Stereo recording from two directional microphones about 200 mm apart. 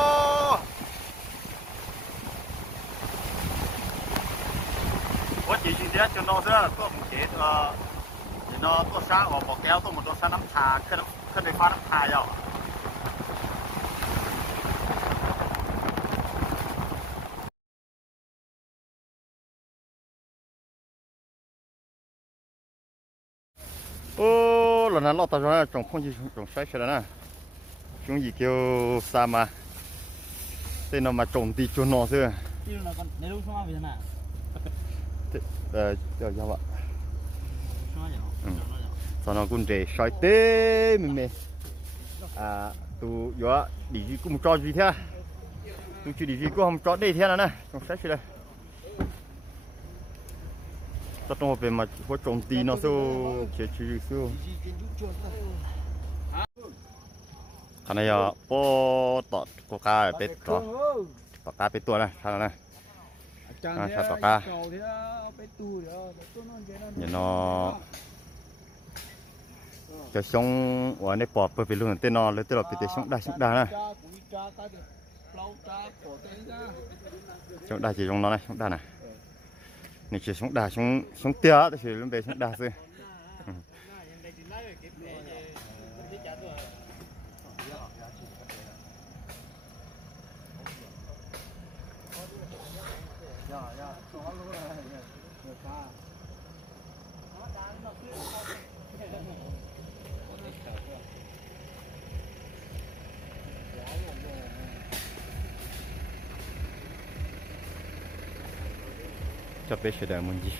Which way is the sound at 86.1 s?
30° left (ahead or behind).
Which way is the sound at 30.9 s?
5° right (ahead or behind).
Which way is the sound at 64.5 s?
55° left (ahead or behind).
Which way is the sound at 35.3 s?
5° right (ahead or behind).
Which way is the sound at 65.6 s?
50° left (ahead or behind).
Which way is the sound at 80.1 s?
Centre (ahead or behind).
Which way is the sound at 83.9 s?
45° left (ahead or behind).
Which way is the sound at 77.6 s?
5° left (ahead or behind).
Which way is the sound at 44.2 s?
10° right (ahead or behind).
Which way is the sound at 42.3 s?
10° right (ahead or behind).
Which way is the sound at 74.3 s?
35° right (ahead or behind).